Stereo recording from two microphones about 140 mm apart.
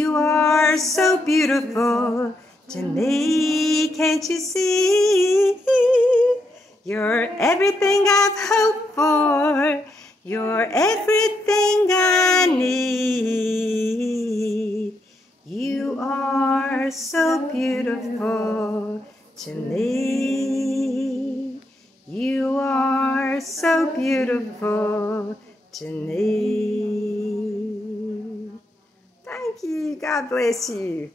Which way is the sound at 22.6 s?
5° left (ahead or behind).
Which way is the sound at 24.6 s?
15° left (ahead or behind).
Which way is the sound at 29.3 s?
Centre (ahead or behind).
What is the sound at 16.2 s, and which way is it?
Male singing, 15° left (ahead or behind).